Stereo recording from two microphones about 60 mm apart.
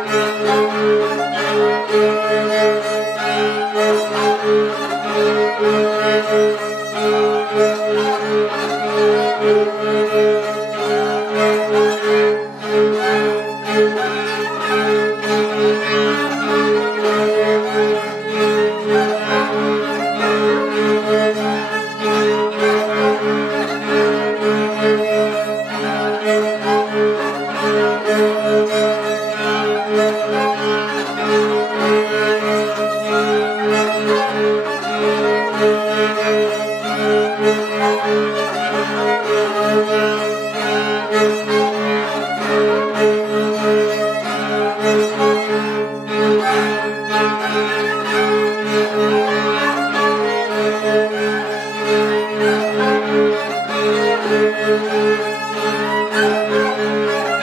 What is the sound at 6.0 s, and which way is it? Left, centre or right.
Music, right.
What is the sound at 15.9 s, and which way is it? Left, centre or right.
Music, centre.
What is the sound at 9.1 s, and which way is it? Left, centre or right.
Music, centre.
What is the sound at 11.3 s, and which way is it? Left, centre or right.
Music, centre.